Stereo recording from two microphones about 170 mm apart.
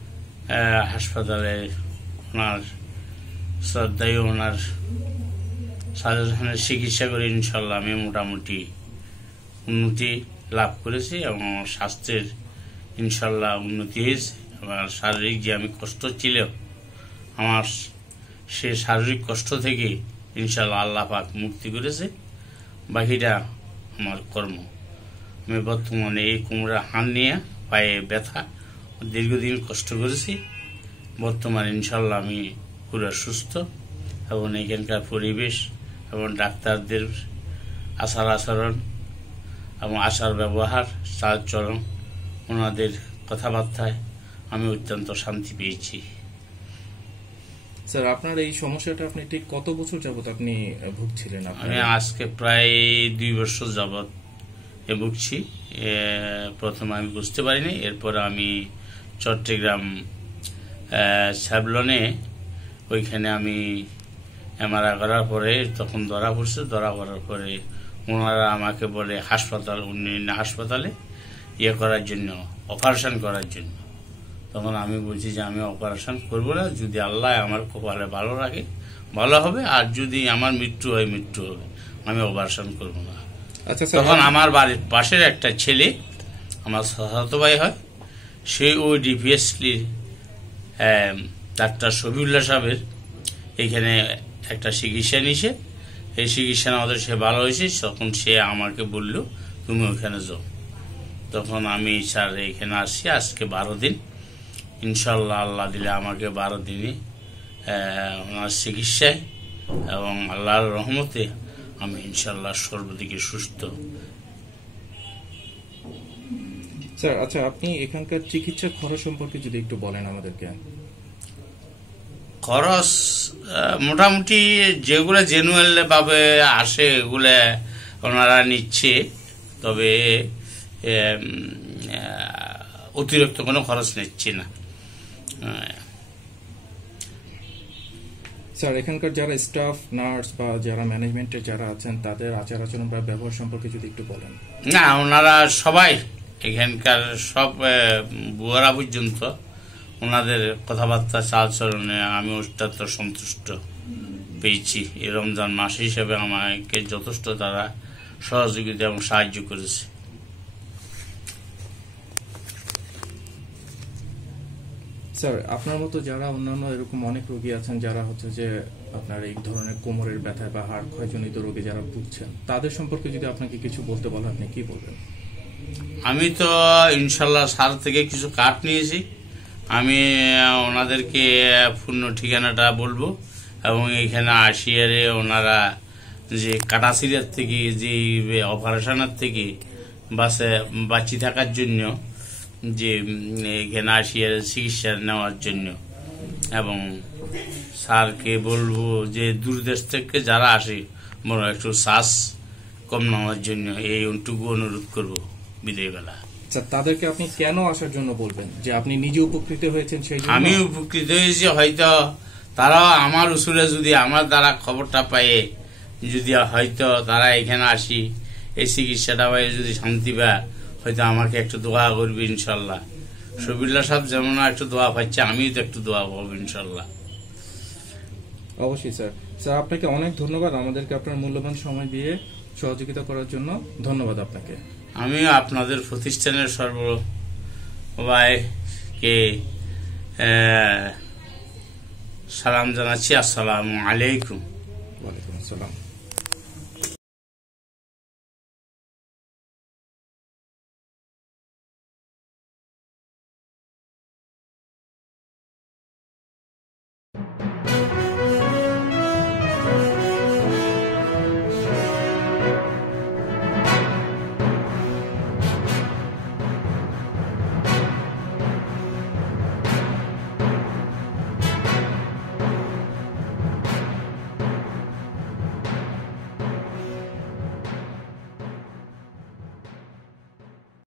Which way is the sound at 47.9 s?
60° right (ahead or behind).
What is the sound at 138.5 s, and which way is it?
Speech, 50° right (ahead or behind).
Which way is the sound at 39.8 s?
Centre (ahead or behind).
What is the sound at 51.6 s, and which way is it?
A man's voice, centre (ahead or behind).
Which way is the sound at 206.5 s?
60° right (ahead or behind).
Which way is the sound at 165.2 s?
50° right (ahead or behind).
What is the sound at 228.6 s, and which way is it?
Speech, 55° right (ahead or behind).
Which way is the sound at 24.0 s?
Centre (ahead or behind).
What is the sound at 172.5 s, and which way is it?
Speech, 55° right (ahead or behind).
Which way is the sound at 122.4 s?
Centre (ahead or behind).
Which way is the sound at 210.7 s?
Centre (ahead or behind).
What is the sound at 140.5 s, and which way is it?
Speech, 50° right (ahead or behind).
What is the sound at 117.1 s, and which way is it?
Speech, 50° right (ahead or behind).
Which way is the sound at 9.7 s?
Centre (ahead or behind).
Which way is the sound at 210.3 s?
Centre (ahead or behind).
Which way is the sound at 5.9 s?
Centre (ahead or behind).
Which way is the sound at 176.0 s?
Centre (ahead or behind).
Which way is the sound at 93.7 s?
Centre (ahead or behind).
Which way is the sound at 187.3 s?
Centre (ahead or behind).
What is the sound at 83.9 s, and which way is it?
A man's voice, centre (ahead or behind).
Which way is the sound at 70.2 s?
Centre (ahead or behind).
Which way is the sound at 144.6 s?
Centre (ahead or behind).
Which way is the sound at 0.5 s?
Centre (ahead or behind).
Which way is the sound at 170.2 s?
55° right (ahead or behind).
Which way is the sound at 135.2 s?
Centre (ahead or behind).